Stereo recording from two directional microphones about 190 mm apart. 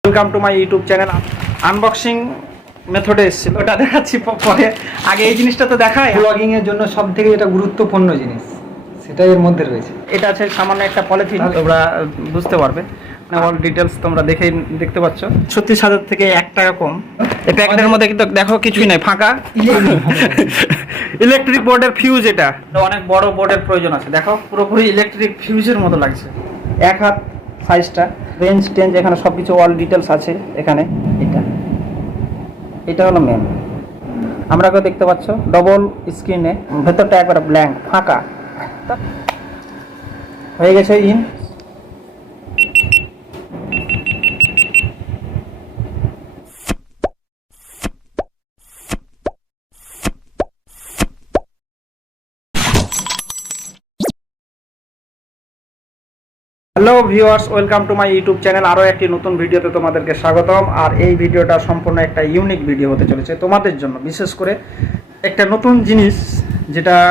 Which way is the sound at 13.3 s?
15° right (ahead or behind).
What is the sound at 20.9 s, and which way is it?
A man's voice, 10° right (ahead or behind).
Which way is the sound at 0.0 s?
10° left (ahead or behind).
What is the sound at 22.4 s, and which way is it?
A man's voice, 10° right (ahead or behind).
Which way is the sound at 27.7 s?
10° right (ahead or behind).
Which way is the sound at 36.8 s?
20° right (ahead or behind).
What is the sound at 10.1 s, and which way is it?
A man's voice, 10° right (ahead or behind).